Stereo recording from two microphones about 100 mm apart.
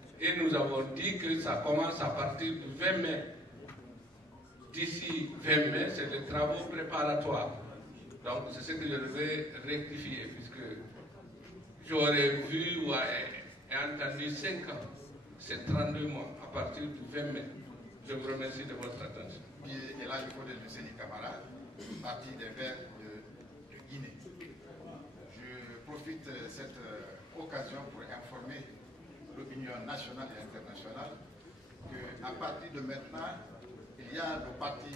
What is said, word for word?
Et nous avons dit que ça commence à partir du vingt mai. D'ici vingt mai, c'est des travaux préparatoires. Donc c'est ce que je devais rectifier, puisque j'aurais vu ou entendu cinq ans. C'est trente-deux mois à partir du vingt mai. Je vous remercie de votre attention. Et là, il faut de Séni Camara, parti des Verts de, de Guinée. Je profite de cette occasion pour informer l'opinion nationale et internationale qu'à partir de maintenant, il y a le parti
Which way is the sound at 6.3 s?
20° right (ahead or behind).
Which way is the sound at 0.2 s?
20° right (ahead or behind).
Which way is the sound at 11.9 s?
20° right (ahead or behind).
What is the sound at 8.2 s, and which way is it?
A man's voice, 20° right (ahead or behind).